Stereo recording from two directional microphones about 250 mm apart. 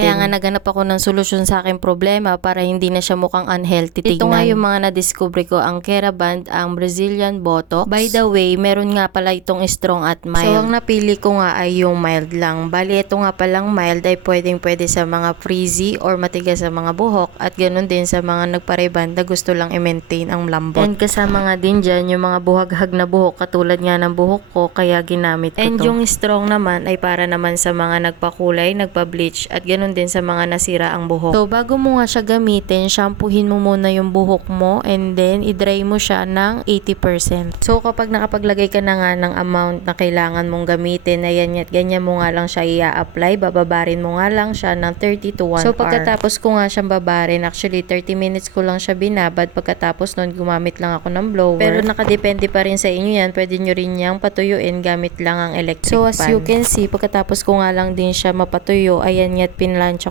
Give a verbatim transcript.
Kaya nga naganap ako ng solusyon sa aking problema para hindi na siya mukhang unhealthy tignan. Ito nga yung mga na-discover ko, ang Keraband, ang Brazilian Botox. By the way, meron nga pala itong strong at mild. So, ang napili ko nga ay yung mild lang. Bali, ito nga palang mild ay pwedeng pwede sa mga frizzy or matigas sa mga buhok at ganun din sa mga nagpareband na gusto lang i-maintain ang lambot. And kasama nga din dyan yung mga buhaghag na buhok katulad nga ng buhok ko kaya ginamit ko. And to. Yung strong naman ay para naman sa mga nagpakulay, nagpa-bleach at ganun din sa mga nasira ang buhok. So, bago mo nga siya gamitin, shampoohin mo muna yung buhok mo and then i-dry mo siya ng eighty percent. So, kapag nakapaglagay ka na nga ng amount na kailangan mong gamitin, ayan at ganyan mo nga lang siya i-apply, bababarin mo nga lang siya ng thirty to one hour. So, pagkatapos ko nga siyang babarin, actually thirty minutes ko lang siya binabad, pagkatapos nun gumamit lang ako ng blower. Pero nakadepende pa rin sa inyo yan, pwede nyo rin niyang patuyuin gamit lang ang electric fan. So, as you can see, pagkatapos ko nga lang din siya mapatuyo, ayan nga't pinlansya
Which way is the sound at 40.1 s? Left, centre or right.
Right.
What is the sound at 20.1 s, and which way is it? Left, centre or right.
A woman's voice, right.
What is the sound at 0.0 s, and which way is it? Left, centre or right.
Speech, right.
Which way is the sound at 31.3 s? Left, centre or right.
Right.